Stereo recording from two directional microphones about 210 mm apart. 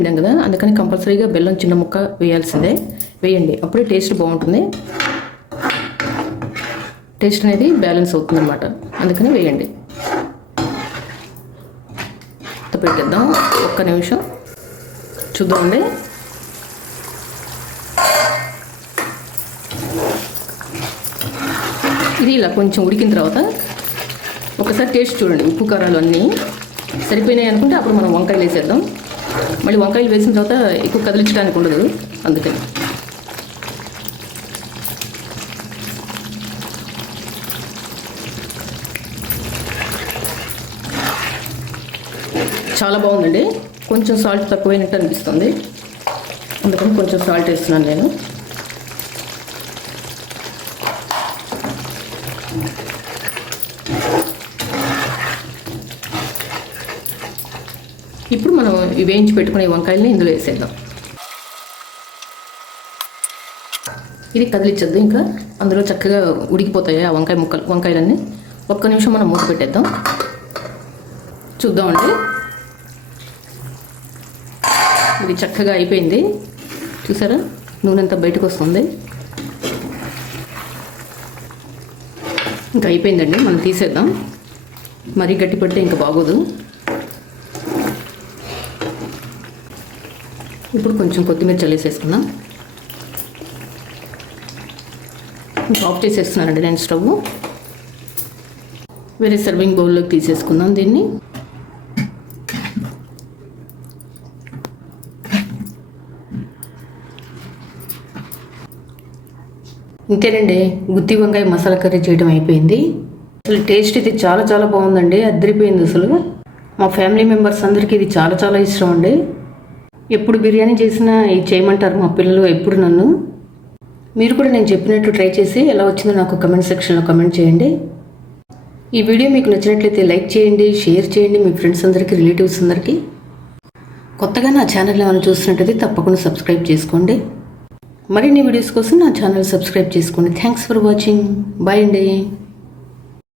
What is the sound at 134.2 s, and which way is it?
A woman's voice, 5° right (ahead or behind).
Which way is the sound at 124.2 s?
Centre (ahead or behind).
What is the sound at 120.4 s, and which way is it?
A woman's voice, 5° right (ahead or behind).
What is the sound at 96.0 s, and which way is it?
Speech, 50° left (ahead or behind).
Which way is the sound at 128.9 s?
5° right (ahead or behind).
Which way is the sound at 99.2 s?
55° left (ahead or behind).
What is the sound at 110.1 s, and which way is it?
A woman's voice, centre (ahead or behind).